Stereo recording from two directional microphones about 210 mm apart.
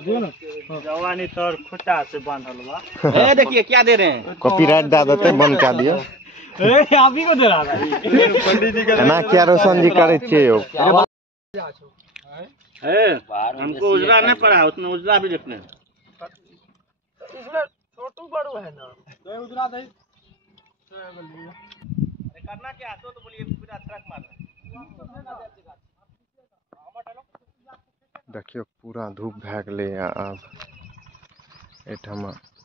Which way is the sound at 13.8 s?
55° right (ahead or behind).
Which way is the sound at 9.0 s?
15° right (ahead or behind).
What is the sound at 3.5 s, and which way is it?
Speech, 55° right (ahead or behind).